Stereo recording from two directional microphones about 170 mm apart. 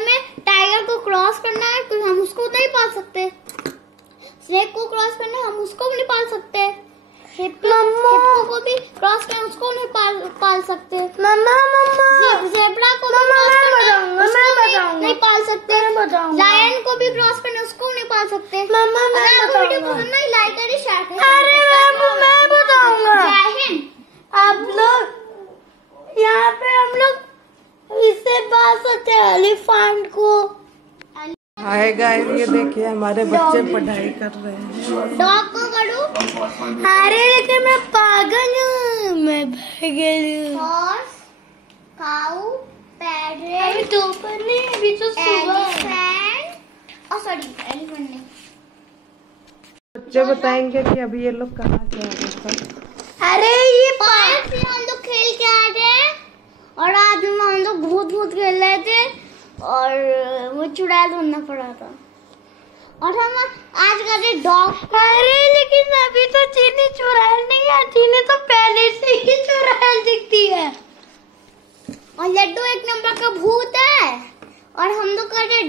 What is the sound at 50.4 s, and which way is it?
Speech, 15° right (ahead or behind).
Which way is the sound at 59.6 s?
15° left (ahead or behind).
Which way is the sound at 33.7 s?
55° right (ahead or behind).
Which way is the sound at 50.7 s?
5° right (ahead or behind).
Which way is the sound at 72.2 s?
10° left (ahead or behind).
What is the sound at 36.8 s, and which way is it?
Speech, 10° right (ahead or behind).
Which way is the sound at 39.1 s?
20° left (ahead or behind).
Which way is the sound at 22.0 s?
20° left (ahead or behind).